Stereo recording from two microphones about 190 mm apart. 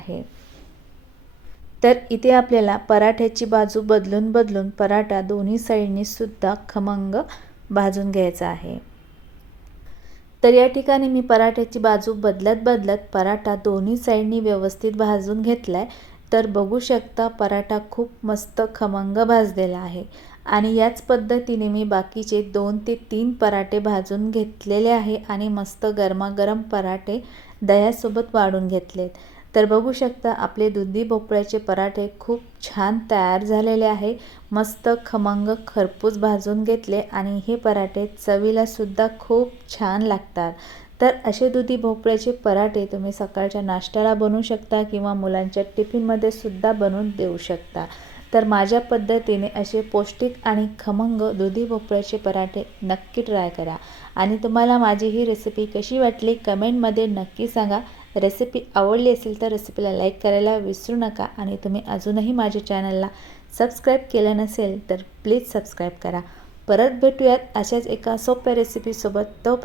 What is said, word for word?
आहे. तर इथे आपल्याला पराठ्याची बाजू बदलून बदलून पराठा दोन्ही साईडनी सुद्धा खमंग भाजून घ्यायचा आहे. तर या ठिकाणी मी पराठ्याची बाजू बदलत बदलत पराठा दोन्ही साईडनी व्यवस्थित भाजून घेतलाय. तर बघू शकता पराठा खूप मस्त खमंग भाजलेला आहे आणि याच पद्धतीने मी बाकीचे दोन ते तीन पराठे भाजून घेतलेले आहे आणि मस्त गरमागरम पराठे दह्यासोबत वाढून घेतलेत. तर बघू शकता आपले दुधी भोपळ्याचे पराठे खूप छान तयार झालेले आहे. मस्त खमंग खरपूस भाजून घेतले आणि हे पराठे चवीला सुद्धा खूप छान लागतात. तर असे दुधी भोपळ्याचे पराठे तुम्ही सकाळच्या नाश्त्याला बनवू शकता किंवा मुलांच्या टिफिनमध्ये सुद्धा बनवून देऊ शकता. तर माझ्या पद्धतीने असे पौष्टिक आणि खमंग दुधी भोपळ्याचे पराठे नक्की ट्राय करा आणि तुम्हाला माझी ही रेसिपी कशी वाटली कमेंटमध्ये नक्की सांगा. रेसिपी आवडली असेल तर रेसिपीला लाईक करायला विसरू नका आणि तुम्ही अजूनही माझ्या चॅनलला सबस्क्राईब केलं नसेल तर प्लीज सबस्क्राईब करा. परत भेटूयात अशाच एका सोप्या रेसिपीसोबत. तो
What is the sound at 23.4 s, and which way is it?
Speech, 20° right (ahead or behind).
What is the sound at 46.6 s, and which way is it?
A woman's voice, 20° right (ahead or behind).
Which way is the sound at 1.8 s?
5° right (ahead or behind).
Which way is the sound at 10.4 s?
20° right (ahead or behind).